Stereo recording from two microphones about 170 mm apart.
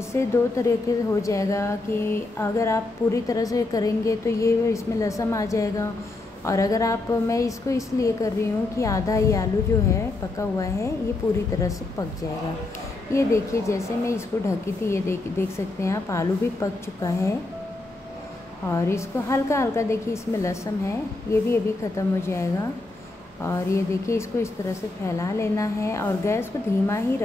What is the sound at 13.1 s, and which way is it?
A woman's voice, 15° left (ahead or behind).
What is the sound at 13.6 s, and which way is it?
Speech, 15° left (ahead or behind).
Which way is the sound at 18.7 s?
15° left (ahead or behind).